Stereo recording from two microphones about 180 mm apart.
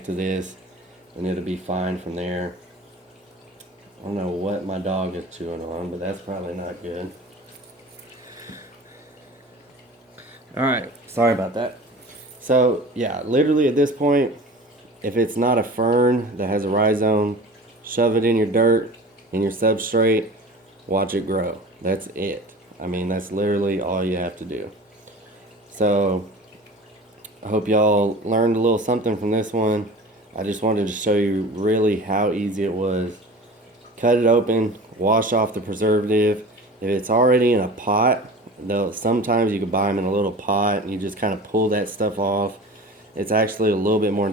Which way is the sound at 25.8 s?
45° right (ahead or behind).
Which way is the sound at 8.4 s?
15° right (ahead or behind).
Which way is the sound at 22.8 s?
50° right (ahead or behind).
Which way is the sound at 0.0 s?
45° right (ahead or behind).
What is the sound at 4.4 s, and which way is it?
Speech, 40° right (ahead or behind).